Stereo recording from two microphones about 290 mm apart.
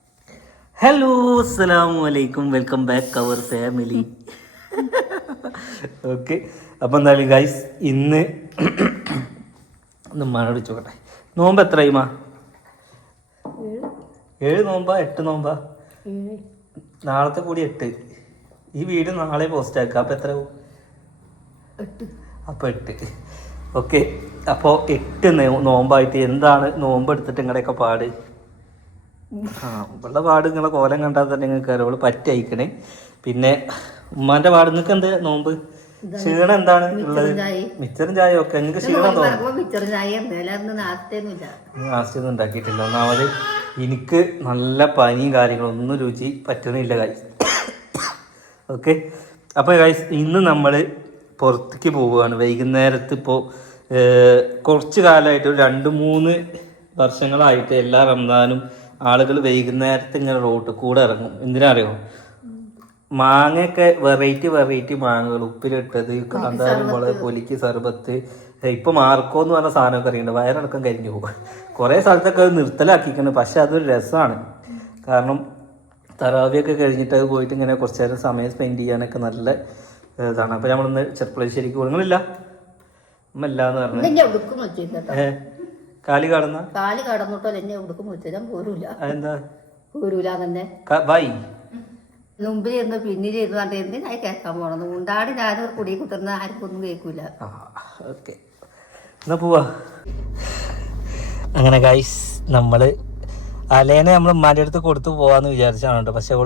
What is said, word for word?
Hello അസ്സലാമു അലൈക്കും, welcome back അവർ family. Okay, അപ്പം എന്തായാലും ഗൈസ് ഇന്ന് ഉമ്മാനോട് ചോക്കട്ടെ, നോമ്പ് എത്രയുമാ? ഏഴ് നോമ്പാ എട്ട് നോമ്പാ? നാളത്തെ കൂടി എട്ട്. ഈ വീഡിയോ നാളെ പോസ്റ്റ് ആക്കുക. അപ്പം എത്ര? അപ്പം എട്ട്. ഓക്കെ, അപ്പോൾ എട്ട് നോമ്പായിട്ട് എന്താണ് നോമ്പ് എടുത്തിട്ട് നിങ്ങളുടെയൊക്കെ പാട്? ആ ഇവളുടെ പാട് നിങ്ങളെ കോലം കണ്ടാൽ തന്നെ നിങ്ങൾക്ക് അറിയാം, അവള് പറ്റയക്കണേ. പിന്നെ ഉമ്മാന്റെ പാട് നിങ്ങൾക്ക് എന്ത് നോമ്പ് ക്ഷീണം എന്താണ് ഉള്ളത്? മിച്ചറും ചായ ഒക്കെ നിങ്ങൾക്ക് ക്ഷീണം തോന്നും. നാസ്റ്റൊന്നും ഉണ്ടാക്കിയിട്ടില്ല. ഒന്നാമത് എനിക്ക് നല്ല പനിയും കാര്യങ്ങളും ഒന്നും രുചി പറ്റുന്നില്ല ഗൈസ്. ഓക്കെ, അപ്പോൾ ഗൈസ് ഇന്ന് നമ്മൾ പുറത്തേക്ക് പോവുകയാണ് വൈകുന്നേരത്ത്. ഇപ്പോൾ കുറച്ച് കാലമായിട്ട് ഒരു രണ്ട് മൂന്ന് വർഷങ്ങളായിട്ട് എല്ലാ റംസാനും ആളുകൾ വൈകുന്നേരത്ത് ഇങ്ങനെ റോട്ടിൽ കൂടെ ഇറങ്ങും. എന്തിനാ അറിയോ? മാങ്ങയൊക്കെ വെറൈറ്റി വെറൈറ്റി മാങ്ങകൾ, ഉപ്പിലിട്ടത്, കാന്താരി മുളക്, പൊലിക്ക് സർബത്ത്, ഇപ്പം മാർക്കോ എന്ന് പറഞ്ഞ സാധനമൊക്കെ അറിയുന്നുണ്ട്. വയറടക്കം കരിഞ്ഞു പോകും. കുറേ സ്ഥലത്തൊക്കെ അത് നിർത്തലാക്കിക്കണം. പക്ഷെ അതൊരു രസമാണ്. കാരണം തറാവിയൊക്കെ കഴിഞ്ഞിട്ട് അത് പോയിട്ട് ഇങ്ങനെ കുറച്ച് നേരം സമയം സ്പെൻഡ് ചെയ്യാനൊക്കെ നല്ല ഇതാണ്. അപ്പോൾ നമ്മളിന്ന് ചെർപ്പളശ്ശേരിക്ക് പോകുന്നില്ല അമ്മ ഇല്ലാന്ന് പറഞ്ഞു. ഏഹ് കാലി കടന്ന കാലി കടന്നിട്ടോ എന്നെ ഉടുക്കും മുത്തരം പോരൂല. എന്താ പോരൂല തന്നെ ബൈ മുമ്പിലിരുന്ന് പിന്നിലിരുന്ന് പറഞ്ഞ എന്തിനായി കേൾക്കാൻ പോണത്? ഉണ്ടാടി ഞാനും കുടി കുത്തുന്ന ആർക്കും ഒന്നും കേൾക്കൂല. ഓക്കെ, എന്നാ പോവാ. അങ്ങനെ ഗൈസ് നമ്മള് അലേനെ നമ്മൾ ഉമ്മാൻ്റെ അടുത്ത് കൊടുത്തു പോവാന്ന് വിചാരിച്ചാണ് കേട്ടോ. പക്ഷെ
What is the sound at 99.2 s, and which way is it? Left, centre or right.
Speech, centre.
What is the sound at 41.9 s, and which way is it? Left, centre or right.
A man's voice, centre.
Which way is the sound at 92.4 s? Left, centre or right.
Centre.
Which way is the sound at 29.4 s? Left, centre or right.
Centre.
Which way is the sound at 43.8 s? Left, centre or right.
Centre.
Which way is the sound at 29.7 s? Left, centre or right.
Centre.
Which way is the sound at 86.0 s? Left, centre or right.
Centre.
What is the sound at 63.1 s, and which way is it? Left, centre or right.
Speech, centre.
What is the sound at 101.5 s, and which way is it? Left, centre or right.
Speech, left.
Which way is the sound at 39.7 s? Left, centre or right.
Centre.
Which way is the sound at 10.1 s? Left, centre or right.
Centre.